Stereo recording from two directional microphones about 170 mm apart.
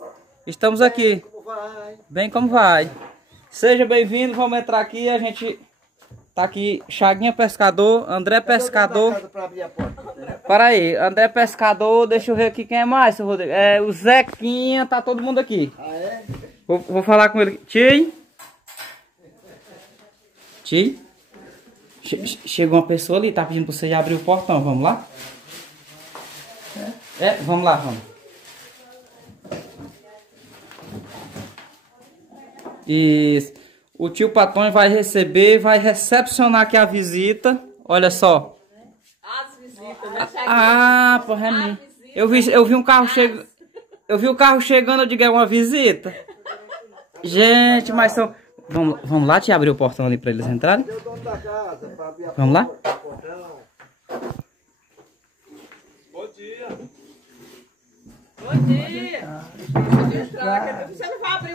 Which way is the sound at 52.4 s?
30° left (ahead or behind).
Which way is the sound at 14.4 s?
25° left (ahead or behind).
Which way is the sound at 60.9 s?
80° right.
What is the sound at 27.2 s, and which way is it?
Speech, 20° right (ahead or behind).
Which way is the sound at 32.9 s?
30° right (ahead or behind).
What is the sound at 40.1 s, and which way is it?
Speech, 35° right (ahead or behind).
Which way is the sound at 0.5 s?
30° right (ahead or behind).